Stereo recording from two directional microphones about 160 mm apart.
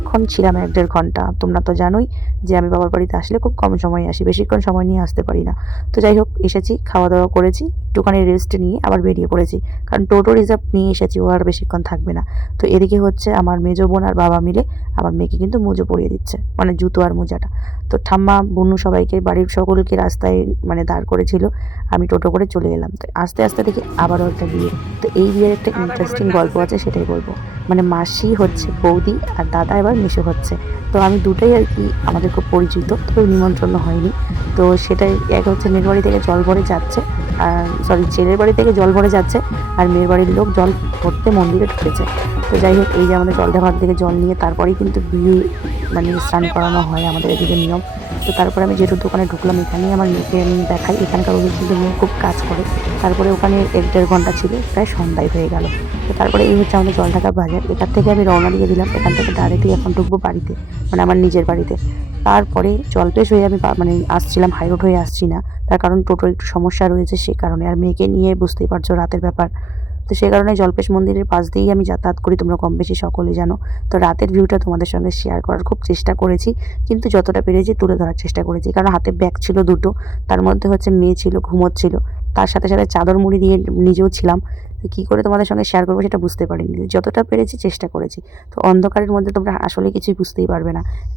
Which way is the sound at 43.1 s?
15° right (ahead or behind).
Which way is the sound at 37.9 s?
15° right (ahead or behind).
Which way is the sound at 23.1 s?
25° right (ahead or behind).